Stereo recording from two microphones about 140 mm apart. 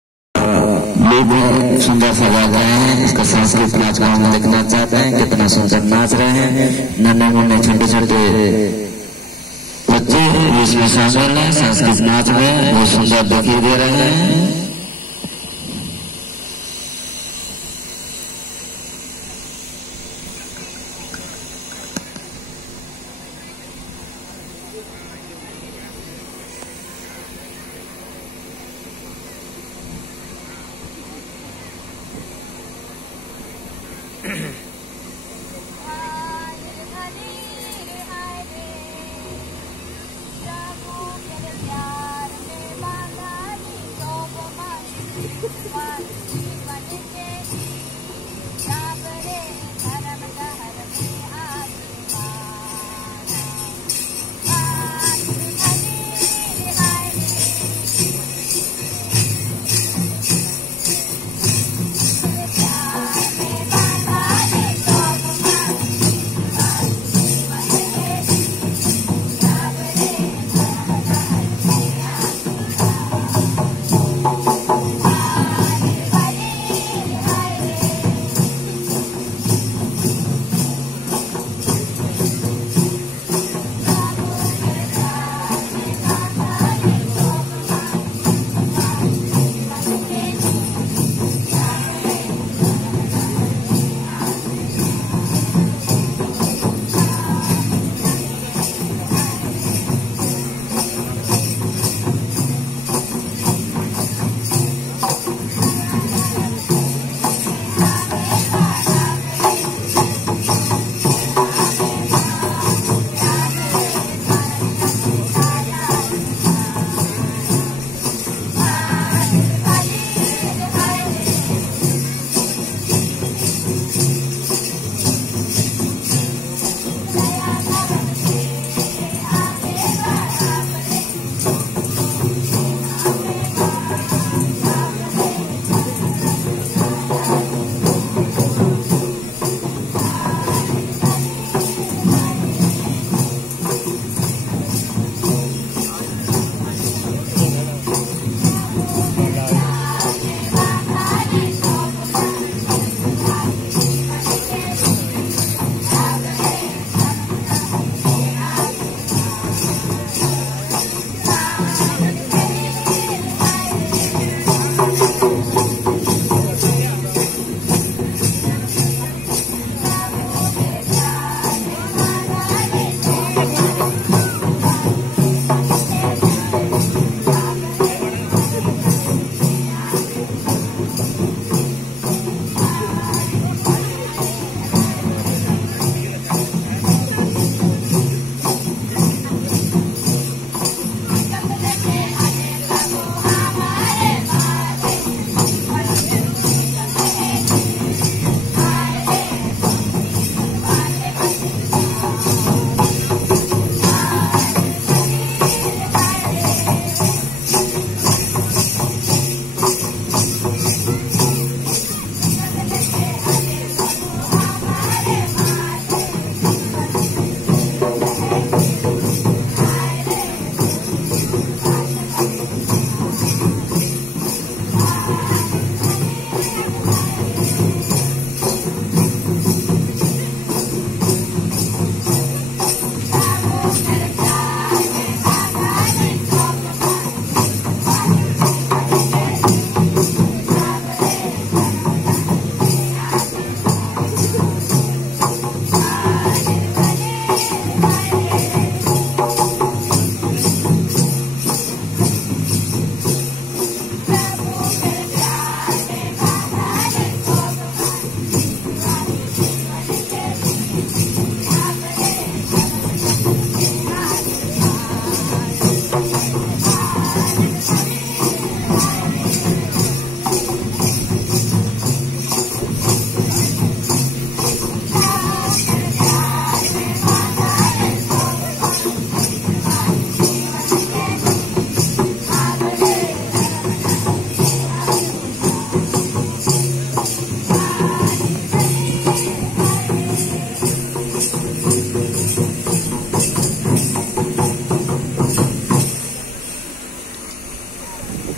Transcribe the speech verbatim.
लोग सुंदर सा गा रहे हैं, इसका सांस्कृतिक कार्यक्रम हम देखना चाहते हैं। कितना सुंदर नाच रहे हैं, नन्हे मुन्ने छोटे छोटे बच्चे इसमें शामिल हैं, सांस्कृतिक नाच में बहुत सुंदर दिखाई दे रहे हैं।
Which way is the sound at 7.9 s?
40° right (ahead or behind).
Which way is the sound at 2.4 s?
35° right (ahead or behind).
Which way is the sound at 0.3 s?
55° right (ahead or behind).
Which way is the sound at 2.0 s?
60° right (ahead or behind).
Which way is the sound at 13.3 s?
70° right (ahead or behind).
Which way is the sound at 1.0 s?
50° right (ahead or behind).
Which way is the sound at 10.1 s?
55° right (ahead or behind).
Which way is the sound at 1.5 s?
75° right (ahead or behind).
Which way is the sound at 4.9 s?
30° right (ahead or behind).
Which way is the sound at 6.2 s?
45° right (ahead or behind).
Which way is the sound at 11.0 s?
70° right (ahead or behind).